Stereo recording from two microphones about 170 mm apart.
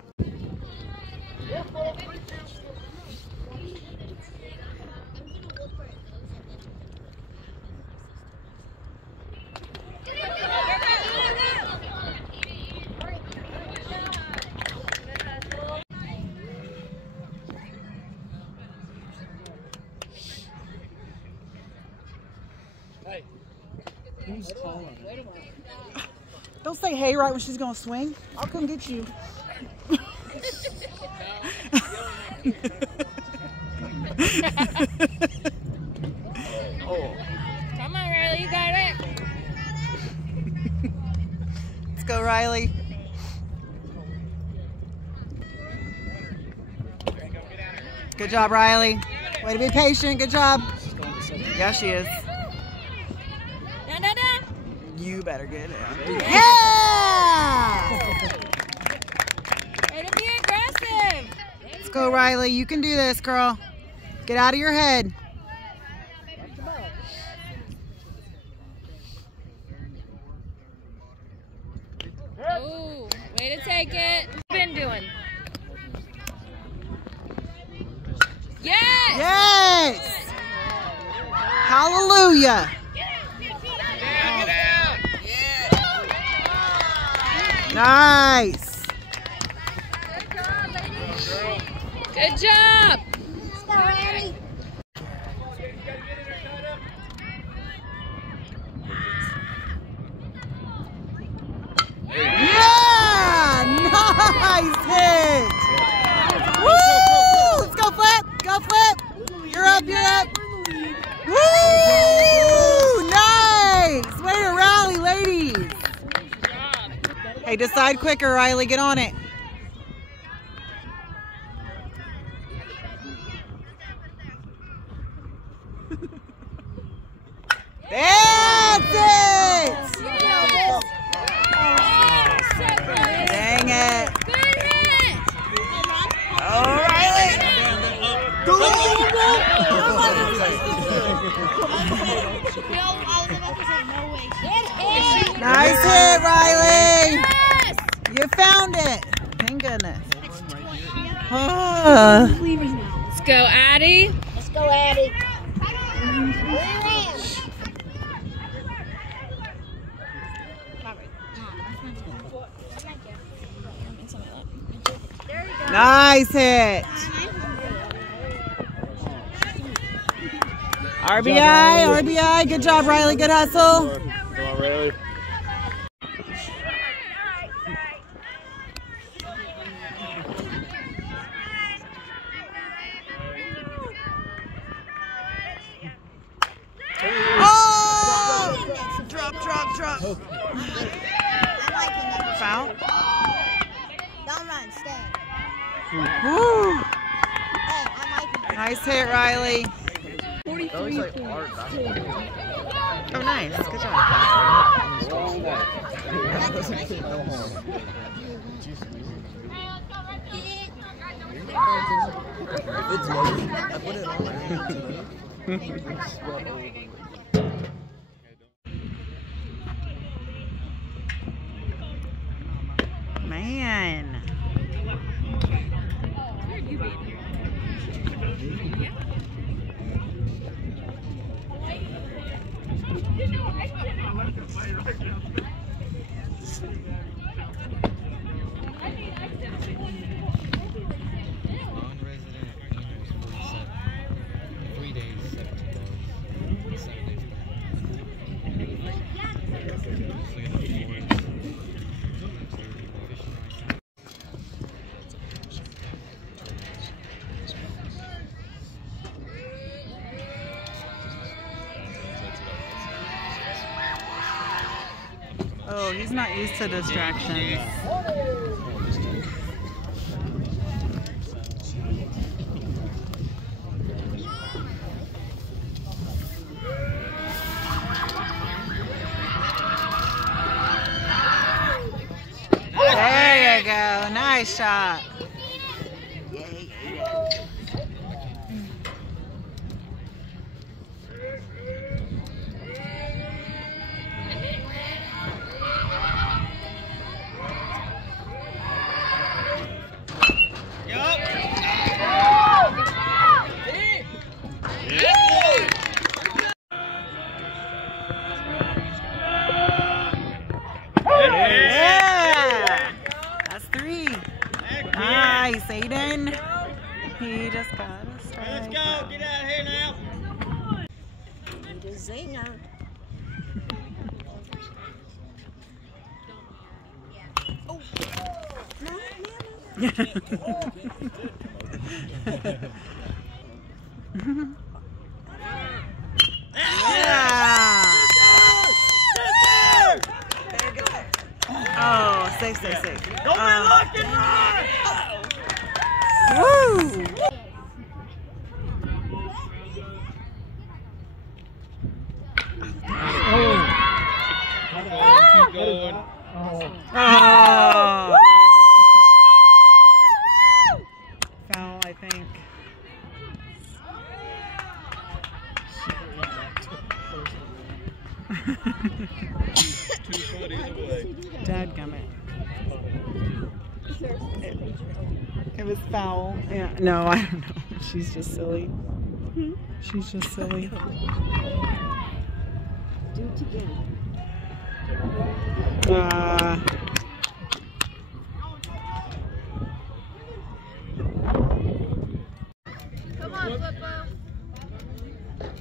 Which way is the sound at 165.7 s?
Centre (ahead or behind).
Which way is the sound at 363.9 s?
25° left (ahead or behind).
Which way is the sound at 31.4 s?
10° left (ahead or behind).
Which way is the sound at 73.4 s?
45° right (ahead or behind).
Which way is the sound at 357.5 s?
10° right (ahead or behind).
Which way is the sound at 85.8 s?
90° right.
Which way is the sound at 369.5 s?
55° left (ahead or behind).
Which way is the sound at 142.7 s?
50° right (ahead or behind).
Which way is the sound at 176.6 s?
50° right (ahead or behind).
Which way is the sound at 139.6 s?
30° right (ahead or behind).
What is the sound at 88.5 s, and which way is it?
Music, 90° right.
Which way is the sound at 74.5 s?
75° right (ahead or behind).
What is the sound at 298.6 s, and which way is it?
Neigh, 45° left (ahead or behind).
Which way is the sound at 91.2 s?
60° right (ahead or behind).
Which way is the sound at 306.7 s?
35° left (ahead or behind).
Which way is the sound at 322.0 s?
40° left (ahead or behind).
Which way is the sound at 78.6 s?
60° right (ahead or behind).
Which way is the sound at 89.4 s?
90° right.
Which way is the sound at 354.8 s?
45° left (ahead or behind).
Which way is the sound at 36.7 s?
90° right.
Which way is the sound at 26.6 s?
10° right (ahead or behind).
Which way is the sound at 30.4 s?
90° right.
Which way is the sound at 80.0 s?
70° right (ahead or behind).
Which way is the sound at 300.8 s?
90° right.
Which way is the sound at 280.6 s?
15° left (ahead or behind).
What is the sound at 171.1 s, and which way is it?
Speech, 10° left (ahead or behind).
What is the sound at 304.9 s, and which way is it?
Run, 90° right.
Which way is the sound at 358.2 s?
40° left (ahead or behind).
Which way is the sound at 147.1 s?
90° right.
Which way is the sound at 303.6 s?
65° left (ahead or behind).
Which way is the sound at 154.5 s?
45° left (ahead or behind).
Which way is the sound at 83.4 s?
90° right.